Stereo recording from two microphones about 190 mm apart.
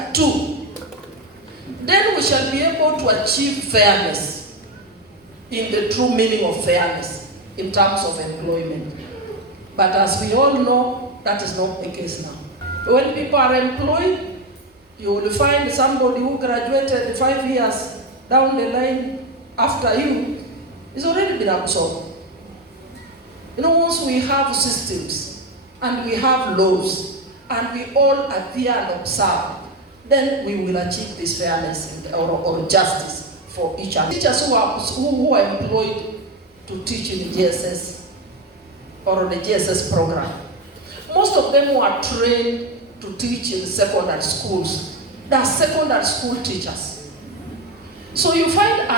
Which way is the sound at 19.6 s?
55° right (ahead or behind).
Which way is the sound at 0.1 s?
55° right (ahead or behind).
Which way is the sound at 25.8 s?
55° right (ahead or behind).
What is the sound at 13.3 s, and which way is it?
A woman's voice, 55° right (ahead or behind).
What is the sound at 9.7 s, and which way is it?
A woman's voice, 55° right (ahead or behind).